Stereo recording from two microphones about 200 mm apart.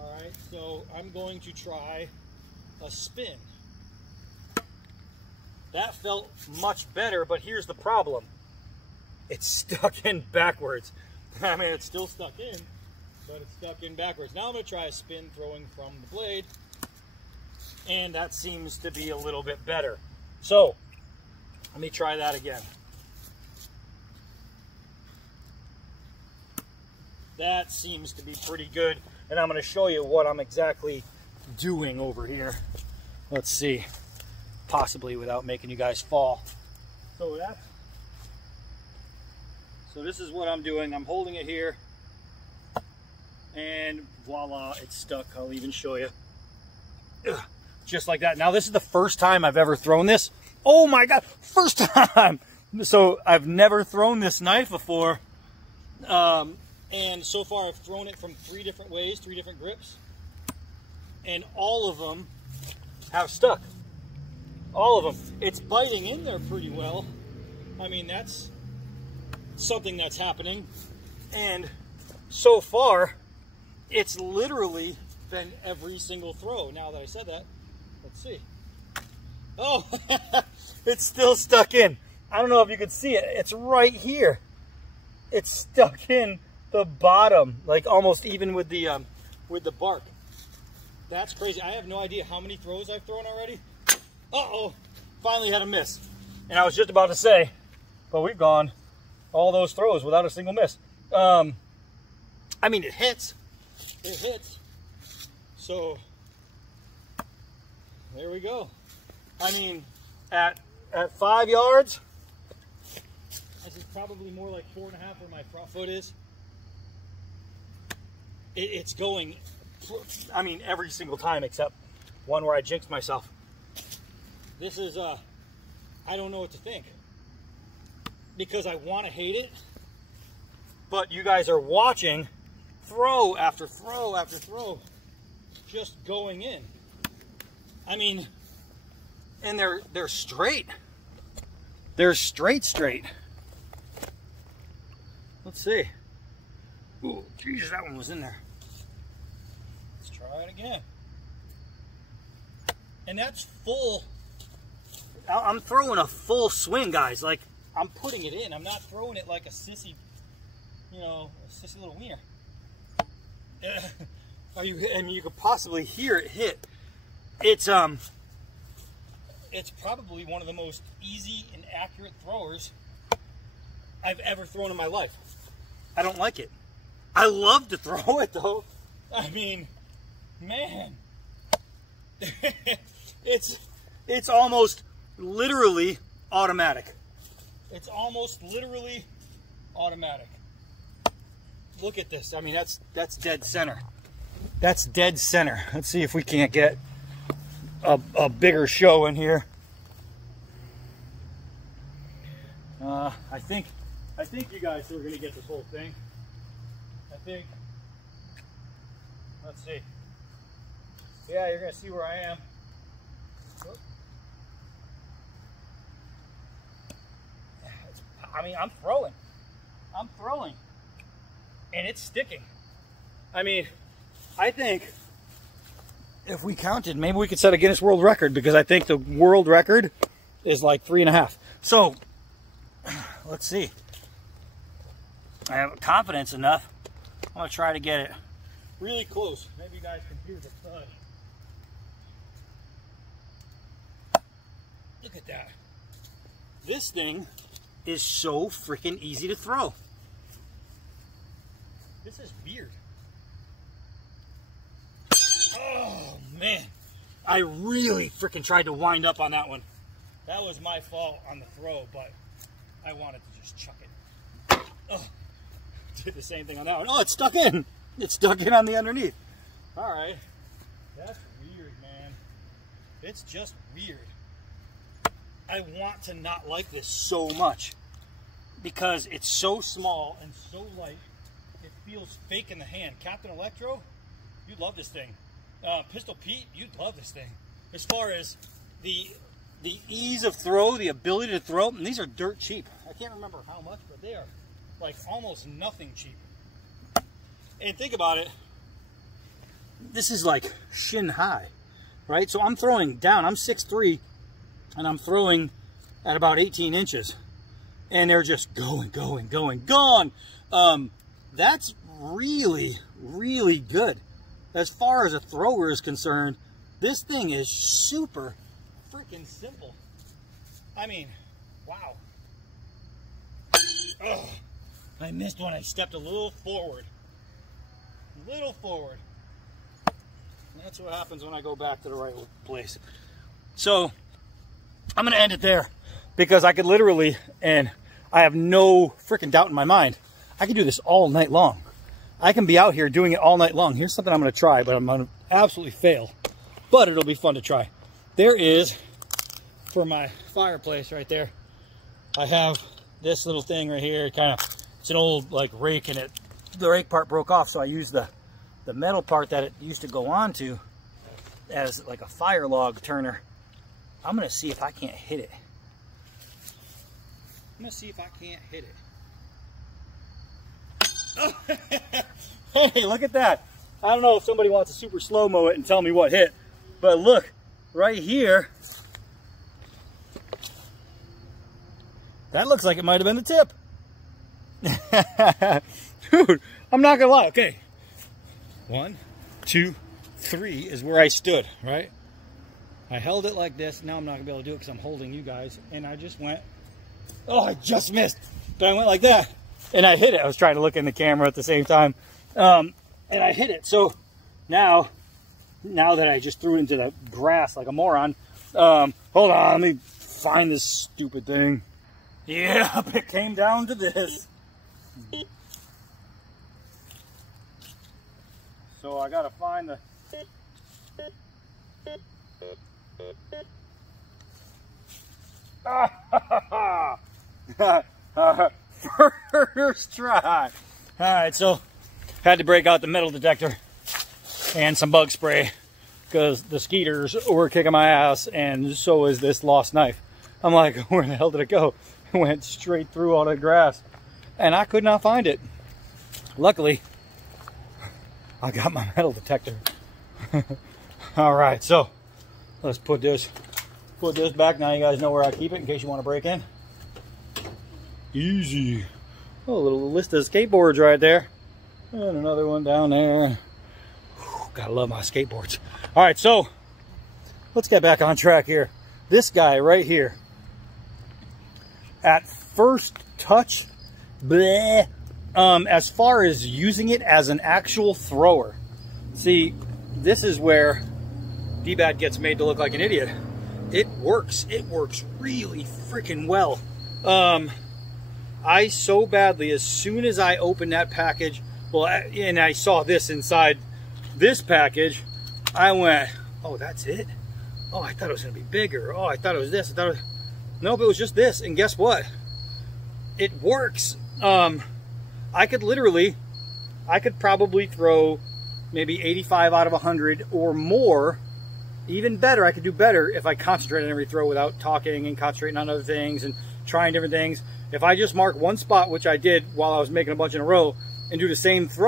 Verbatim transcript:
All right, so I'm going to try a spin. That felt much better, but here's the problem. It's stuck in backwards. I mean, it's still stuck in, but it's stuck in backwards. Now I'm gonna try a spin throwing from the blade, and that seems to be a little bit better. So let me try that again. That seems to be pretty good, and I'm gonna show you what I'm exactly doing over here. Let's see, possibly without making you guys fall. So that's So this is what I'm doing. I'm holding it here, and voila, it's stuck. I'll even show you. Ugh, just like that. Now, this is the first time I've ever thrown this. Oh my God, first time. So I've never thrown this knife before. Um, and so far I've thrown it from three different ways, three different grips. And all of them have stuck. All of them. It's biting in there pretty well. I mean, that's something that's happening, and so far it's literally been every single throw. Now that I said that, let's see. Oh, it's still stuck in. I don't know if you can see it. It's right here. It's stuck in the bottom, like almost even with the um, with the bark. That's crazy. I have no idea how many throws I've thrown already. Uh-oh, finally had a miss. And I was just about to say, but we've gone all those throws without a single miss. Um, I mean, it hits. It hits. So, there we go. I mean, at at five yards, this is probably more like four and a half where my front foot is. It, it's going, I mean, every single time except one where I jinxed myself. This is, uh, I don't know what to think, because I want to hate it, but you guys are watching throw after throw after throw just going in. I mean, and they're they're straight. They're straight straight. Let's see. Ooh, Jesus, that one was in there. Let's try it again. And that's full. I'm throwing a full swing, guys. Like, I'm putting it in. I'm not throwing it like a sissy, you know, a sissy little wiener. Are you? I mean, you could possibly hear it hit. It's um, it's probably one of the most easy and accurate throwers I've ever thrown in my life. I don't like it. I love to throw it though. I mean, man, it's it's almost literally automatic. It's almost literally automatic. Look at this. I mean, that's that's dead center. That's dead center. Let's see if we can't get a, a bigger show in here. Uh, I think I think you guys are going to get this whole thing. I think. Let's see. Yeah, you're going to see where I am. Whoop. I mean, I'm throwing. I'm throwing. And it's sticking. I mean, I think if we counted, maybe we could set a Guinness World Record, because I think the world record is like three and a half. So, let's see. I have confidence enough. I'm going to try to get it really close. Maybe you guys can hear the thud. Look at that. This thing is so freaking easy to throw. This is weird. Oh, man. I really freaking tried to wind up on that one. That was my fault on the throw, but I wanted to just chuck it. Oh, did the same thing on that one. Oh, it's stuck in. It's stuck in on the underneath. All right. That's weird, man. It's just weird. I want to not like this so much because it's so small and so light. It feels fake in the hand. Captain Electro, you'd love this thing. Uh, Pistol Pete, you'd love this thing. As far as the the ease of throw, the ability to throw, and these are dirt cheap. I can't remember how much, but they are like almost nothing cheap. And think about it, this is like shin high, right? So I'm throwing down, I'm six three, and I'm throwing at about eighteen inches. And they're just going, going, going, gone. Um, that's really, really good. As far as a thrower is concerned, this thing is super freaking simple. I mean, wow. Ugh, I missed when I stepped a little forward. A little forward. That's what happens when I go back to the right place. So, I'm going to end it there because I could literally, and I have no freaking doubt in my mind, I can do this all night long. I can be out here doing it all night long. Here's something I'm going to try, but I'm going to absolutely fail. But it'll be fun to try. There is, for my fireplace right there, I have this little thing right here. It kind of, it's an old like rake, and it, the rake part broke off, so I used the, the metal part that it used to go on to as like a fire log turner. I'm going to see if I can't hit it. I'm going to see if I can't hit it. Oh. Hey, look at that. I don't know if somebody wants to super slow-mo it and tell me what hit, but look, right here, that looks like it might have been the tip. Dude, I'm not gonna lie. Okay, one, two, three is where I stood, right? I held it like this. Now I'm not gonna be able to do it because I'm holding you guys, and I just went, oh, I just missed, but I went like that, and I hit it. I was trying to look in the camera at the same time, um, and I hit it. So now, now that I just threw it into the grass like a moron, um, hold on, let me find this stupid thing. Yeah, it came down to this. So I gotta find the... First try. Alright, so had to break out the metal detector and some bug spray because the skeeters were kicking my ass, and so is this lost knife. I'm like, where the hell did it go? It went straight through all the grass, and I could not find it. Luckily, I got my metal detector. All right, so let's put this put this back. Now you guys know where I keep it in case you want to break in. Easy. Oh, a little list of skateboards right there, and another one down there. Whew, gotta love my skateboards. All right, so let's get back on track here. This guy right here, at first touch, bleh, um, as far as using it as an actual thrower. See, this is where D-Bat gets made to look like an idiot. It works. It works really freaking well. Um, I so badly, as soon as I opened that package, well, and I saw this inside this package, I went, oh, that's it? Oh, I thought it was going to be bigger. Oh, I thought it was this. I thought it was... Nope, it was just this. And guess what? It works. Um, I could literally, I could probably throw maybe eighty-five out of one hundred or more. Even better, I could do better if I concentrate on every throw without talking and concentrating on other things and trying different things. If I just mark one spot, which I did while I was making a bunch in a row, and do the same throw,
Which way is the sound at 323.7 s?
35° right (ahead or behind).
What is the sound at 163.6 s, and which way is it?
Speech, 30° right (ahead or behind).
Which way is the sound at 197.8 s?
5° left (ahead or behind).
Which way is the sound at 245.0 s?
45° right (ahead or behind).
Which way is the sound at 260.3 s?
40° right (ahead or behind).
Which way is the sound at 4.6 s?
15° left (ahead or behind).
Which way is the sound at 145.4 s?
10° right (ahead or behind).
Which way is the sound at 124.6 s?
30° right (ahead or behind).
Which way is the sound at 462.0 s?
20° right (ahead or behind).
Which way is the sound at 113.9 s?
45° right (ahead or behind).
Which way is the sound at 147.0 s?
15° right (ahead or behind).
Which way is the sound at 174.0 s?
35° right (ahead or behind).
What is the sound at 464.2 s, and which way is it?
Speech, 5° right (ahead or behind).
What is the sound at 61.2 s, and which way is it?
Speech, 30° right (ahead or behind).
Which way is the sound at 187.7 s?
35° right (ahead or behind).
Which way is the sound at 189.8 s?
35° right (ahead or behind).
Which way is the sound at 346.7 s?
25° right (ahead or behind).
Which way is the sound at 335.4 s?
15° left (ahead or behind).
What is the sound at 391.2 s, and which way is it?
A man's voice, 30° right (ahead or behind).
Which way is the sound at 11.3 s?
10° right (ahead or behind).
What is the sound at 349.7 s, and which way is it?
Speech, 45° right (ahead or behind).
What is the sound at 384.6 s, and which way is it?
Speech, 15° right (ahead or behind).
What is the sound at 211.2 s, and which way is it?
Speech, 15° right (ahead or behind).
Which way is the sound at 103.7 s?
25° right (ahead or behind).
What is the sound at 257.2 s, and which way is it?
Speech, 25° right (ahead or behind).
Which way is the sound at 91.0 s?
25° right (ahead or behind).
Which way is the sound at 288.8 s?
35° right (ahead or behind).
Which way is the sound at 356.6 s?
20° right (ahead or behind).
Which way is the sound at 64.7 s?
5° left (ahead or behind).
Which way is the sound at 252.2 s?
45° right (ahead or behind).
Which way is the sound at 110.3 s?
Centre (ahead or behind).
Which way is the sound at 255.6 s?
45° right (ahead or behind).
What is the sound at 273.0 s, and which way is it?
Speech, 45° right (ahead or behind).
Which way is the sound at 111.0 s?
10° left (ahead or behind).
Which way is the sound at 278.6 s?
5° left (ahead or behind).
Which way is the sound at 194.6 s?
15° left (ahead or behind).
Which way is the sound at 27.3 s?
30° right (ahead or behind).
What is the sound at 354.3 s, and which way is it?
Speech, 15° right (ahead or behind).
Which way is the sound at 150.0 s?
35° right (ahead or behind).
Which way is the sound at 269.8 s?
25° right (ahead or behind).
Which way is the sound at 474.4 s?
10° right (ahead or behind).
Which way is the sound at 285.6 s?
45° right (ahead or behind).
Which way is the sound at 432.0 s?
5° right (ahead or behind).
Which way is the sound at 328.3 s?
45° right (ahead or behind).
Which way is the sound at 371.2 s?
50° right (ahead or behind).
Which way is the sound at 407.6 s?
5° right (ahead or behind).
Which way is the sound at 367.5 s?
50° right (ahead or behind).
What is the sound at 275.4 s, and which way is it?
Speech, 45° right (ahead or behind).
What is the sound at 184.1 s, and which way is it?
Speech, 10° right (ahead or behind).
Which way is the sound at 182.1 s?
35° right (ahead or behind).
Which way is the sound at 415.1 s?
30° right (ahead or behind).